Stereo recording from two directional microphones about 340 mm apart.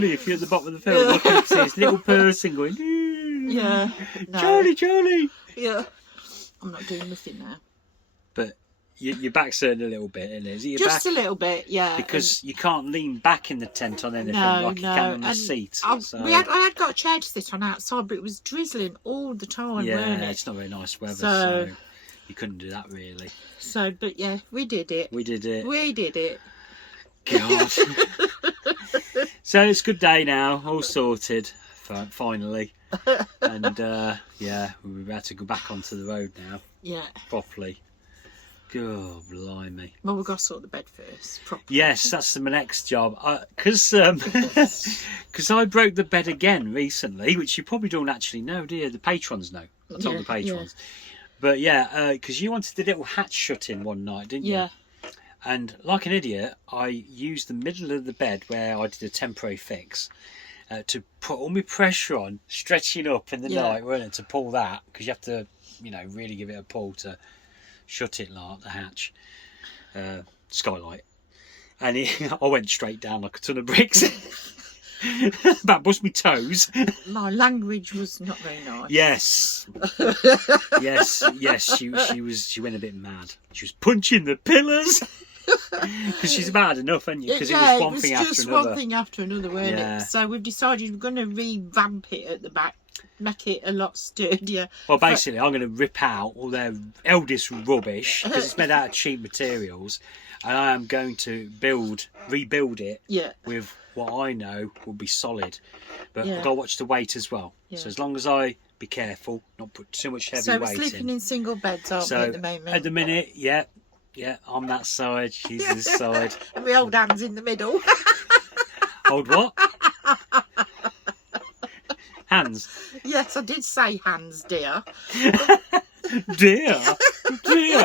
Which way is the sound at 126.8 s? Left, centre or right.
Centre.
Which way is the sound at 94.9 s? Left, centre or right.
Centre.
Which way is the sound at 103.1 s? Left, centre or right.
Centre.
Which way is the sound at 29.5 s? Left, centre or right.
Centre.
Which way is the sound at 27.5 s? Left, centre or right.
Centre.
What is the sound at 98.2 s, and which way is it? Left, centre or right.
Speech, centre.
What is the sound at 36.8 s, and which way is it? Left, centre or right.
Speech, centre.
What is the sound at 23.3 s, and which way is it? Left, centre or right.
Speech, centre.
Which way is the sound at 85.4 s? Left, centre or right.
Centre.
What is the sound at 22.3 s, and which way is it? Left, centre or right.
Speech, centre.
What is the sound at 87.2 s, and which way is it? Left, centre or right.
Speech, centre.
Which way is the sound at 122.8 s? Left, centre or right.
Centre.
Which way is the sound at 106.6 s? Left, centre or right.
Centre.